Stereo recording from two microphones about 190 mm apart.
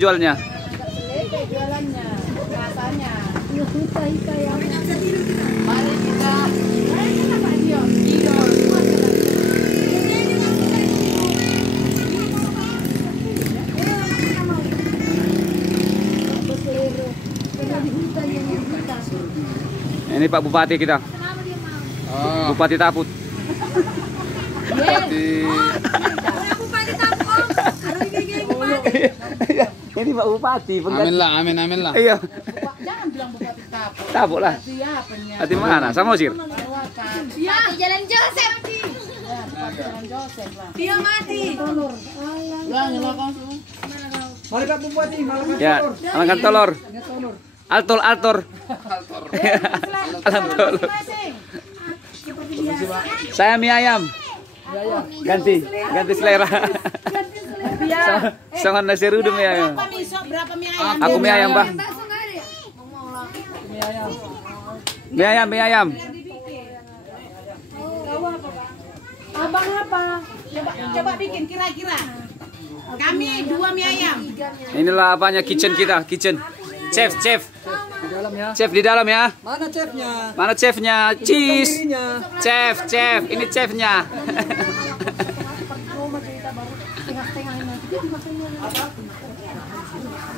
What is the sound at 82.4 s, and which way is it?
Speech, centre (ahead or behind).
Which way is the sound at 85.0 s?
5° left (ahead or behind).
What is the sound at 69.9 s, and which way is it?
A child's voice, 15° left (ahead or behind).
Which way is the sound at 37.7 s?
55° left (ahead or behind).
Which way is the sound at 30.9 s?
20° left (ahead or behind).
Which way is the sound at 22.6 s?
5° right (ahead or behind).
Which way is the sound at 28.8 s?
5° right (ahead or behind).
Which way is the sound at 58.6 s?
5° right (ahead or behind).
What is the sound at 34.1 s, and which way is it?
Speech, centre (ahead or behind).